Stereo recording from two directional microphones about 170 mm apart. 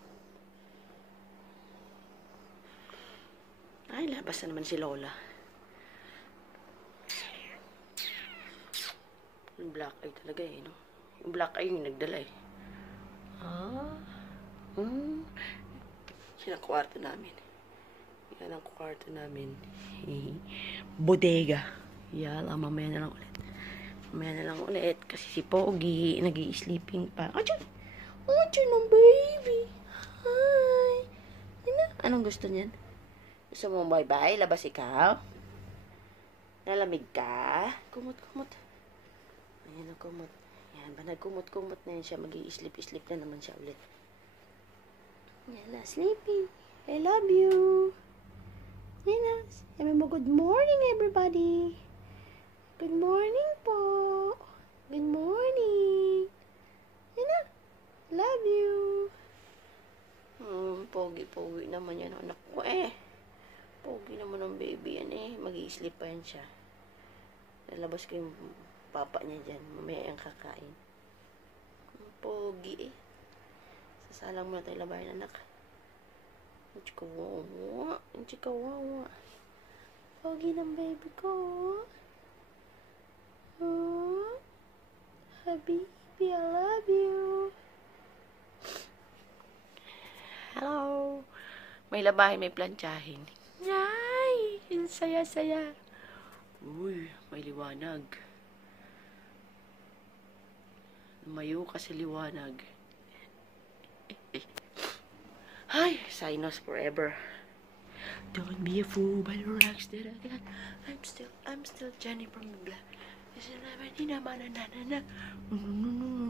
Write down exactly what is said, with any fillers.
Ay, labas na naman si Lola. Yung black eye talaga eh, no? Yung black eye yung nagdala eh. Ah? Hmm? Yan ang kwarto namin. Yan ang kwarto namin. Bodega. Yan lang, mamaya na lang ulit. Mamaya na lang ulit. Kasi si Pogi, nag-i-sleeping pa. Ah, dyan! Oh, dyan ang baby! Hi! Yan, anong gusto niyan? Gusto mo bye-bye? Labas ikaw? Nalamig ka? Kumot-kumot. Ayan ang kumot. Ayan ba? Nagkumot-kumot na yan siya. Mag-i-sleep-sleep na naman siya ulit. Ayan na, sleepy. I love you. Ayan na. Sabi mo, good morning everybody. Good morning po. Good morning. Ayan na. Love you. Hmm, pogi-pogi naman yan anak ko eh. Pogi naman ang baby yan eh. Mag-i-sleep pa yan siya. Lalabas ko yung papa niya dyan. Mamaya yung kakain. Pogi eh. Sasalang muna tayo labahin anak. Ang chikawawa. Ang chikawawa. Pogi ng baby ko. Oh. Habibi, I love you. Hello. May labahin, may plantsahin. Ay, yung saya-saya. Uy, may liwanag. Lumayo ka sa liwanag. Ay, sinus forever. Don't be a fool by the rocks that I got. I'm still, I'm still Jenny from the block.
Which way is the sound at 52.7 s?
35° right (ahead or behind).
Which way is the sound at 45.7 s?
35° right (ahead or behind).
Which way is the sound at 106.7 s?
10° right (ahead or behind).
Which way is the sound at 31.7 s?
30° right (ahead or behind).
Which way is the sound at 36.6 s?
30° right (ahead or behind).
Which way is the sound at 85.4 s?
35° right (ahead or behind).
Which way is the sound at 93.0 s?
Centre (ahead or behind).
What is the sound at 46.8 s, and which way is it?
Speech, 35° right (ahead or behind).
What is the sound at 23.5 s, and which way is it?
Music, 15° left (ahead or behind).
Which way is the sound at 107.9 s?
5° left (ahead or behind).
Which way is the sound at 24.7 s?
10° left (ahead or behind).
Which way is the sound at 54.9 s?
40° right (ahead or behind).